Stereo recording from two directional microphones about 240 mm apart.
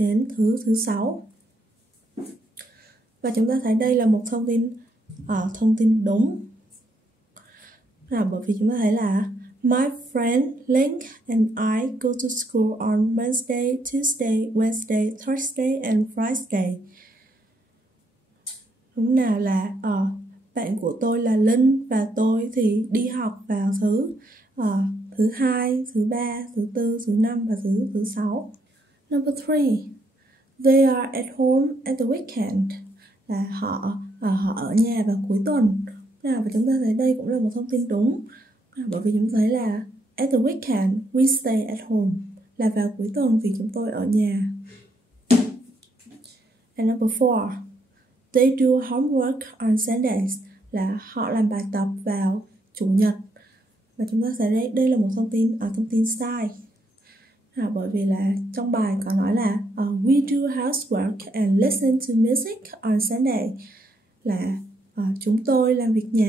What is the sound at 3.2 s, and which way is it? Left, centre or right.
A woman's voice, right.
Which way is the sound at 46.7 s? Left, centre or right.
Right.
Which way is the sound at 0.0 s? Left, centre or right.
Right.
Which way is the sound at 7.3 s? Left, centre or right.
Right.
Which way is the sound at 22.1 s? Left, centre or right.
Right.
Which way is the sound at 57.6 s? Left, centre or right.
Right.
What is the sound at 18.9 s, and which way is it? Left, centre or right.
A woman's voice, right.